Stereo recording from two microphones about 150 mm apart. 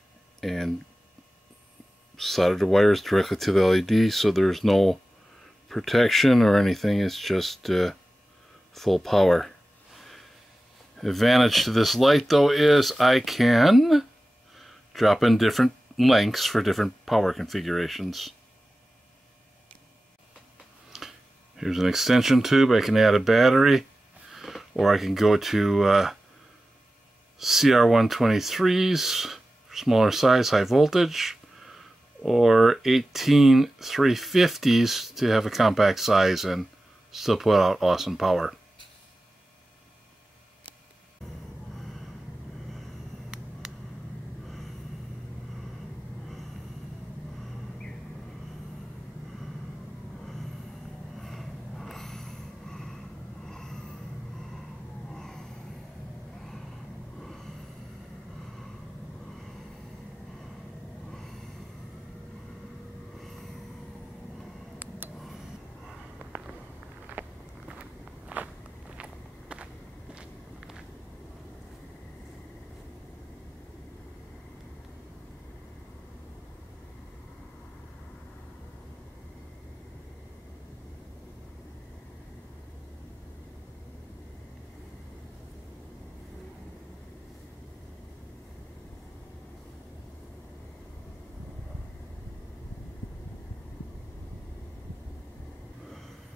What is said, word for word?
and solder the wires directly to the L E D, so there's no protection or anything. It's just uh, full power. Advantage to this light though is I can drop in different lengths for different power configurations. Here's an extension tube. I can add a battery, or I can go to uh, C R one twenty-threes, smaller size, high voltage, or eighteen three fifties to have a compact size and still put out awesome power.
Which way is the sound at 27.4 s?
Centre (ahead or behind).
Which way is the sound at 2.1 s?
Centre (ahead or behind).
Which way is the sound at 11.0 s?
Centre (ahead or behind).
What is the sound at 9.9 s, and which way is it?
Snort, centre (ahead or behind).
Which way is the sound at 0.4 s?
Centre (ahead or behind).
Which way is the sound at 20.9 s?
Centre (ahead or behind).